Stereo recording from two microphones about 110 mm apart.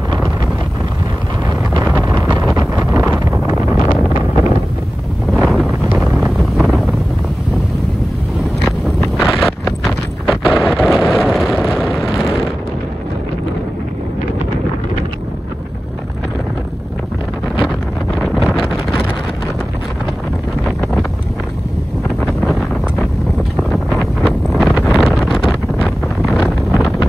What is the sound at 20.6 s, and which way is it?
Wind noise, centre (ahead or behind).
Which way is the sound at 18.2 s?
Centre (ahead or behind).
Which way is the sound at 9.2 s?
Centre (ahead or behind).